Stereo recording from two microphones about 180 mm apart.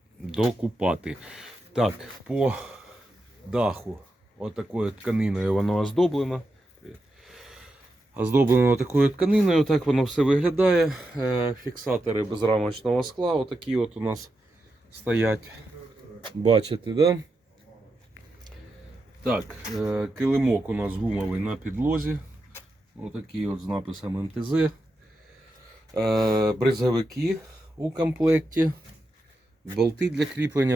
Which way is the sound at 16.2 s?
25° right (ahead or behind).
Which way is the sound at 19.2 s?
10° right (ahead or behind).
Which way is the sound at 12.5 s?
Centre (ahead or behind).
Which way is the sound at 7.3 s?
Centre (ahead or behind).